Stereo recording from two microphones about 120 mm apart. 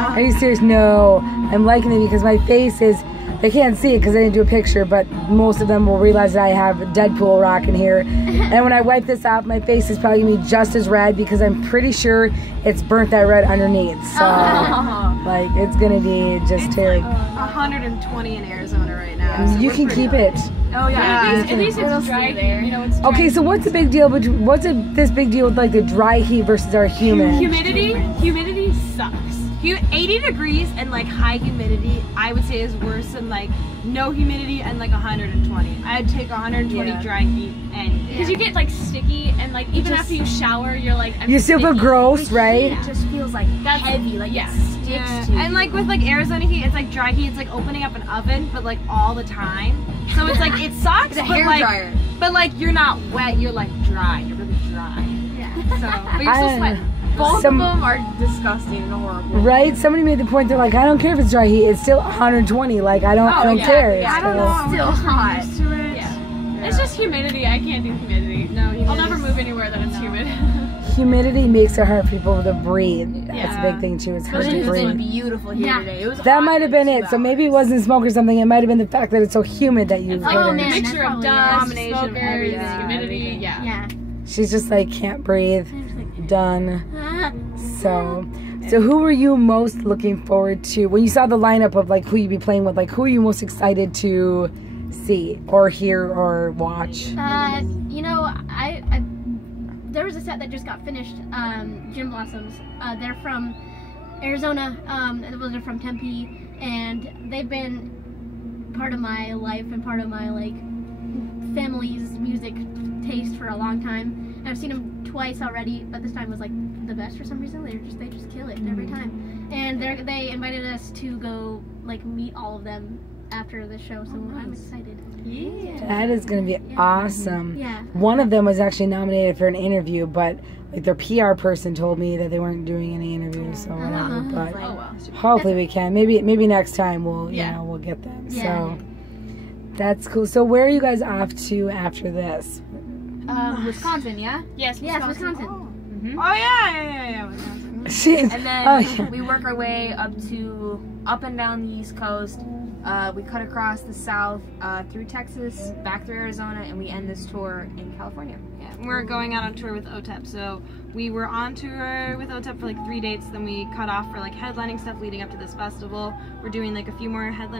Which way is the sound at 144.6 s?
25° left (ahead or behind).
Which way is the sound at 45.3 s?
Centre (ahead or behind).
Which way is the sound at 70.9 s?
40° right (ahead or behind).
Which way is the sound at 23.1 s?
30° right (ahead or behind).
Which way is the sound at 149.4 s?
25° right (ahead or behind).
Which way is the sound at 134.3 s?
35° right (ahead or behind).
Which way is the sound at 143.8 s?
25° right (ahead or behind).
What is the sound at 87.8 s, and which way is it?
Speech, 30° right (ahead or behind).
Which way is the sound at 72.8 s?
40° right (ahead or behind).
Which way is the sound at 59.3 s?
35° right (ahead or behind).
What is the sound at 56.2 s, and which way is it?
Speech, 30° right (ahead or behind).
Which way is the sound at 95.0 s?
35° right (ahead or behind).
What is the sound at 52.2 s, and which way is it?
A woman's voice, 5° right (ahead or behind).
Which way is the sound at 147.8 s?
45° right (ahead or behind).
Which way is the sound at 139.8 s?
40° right (ahead or behind).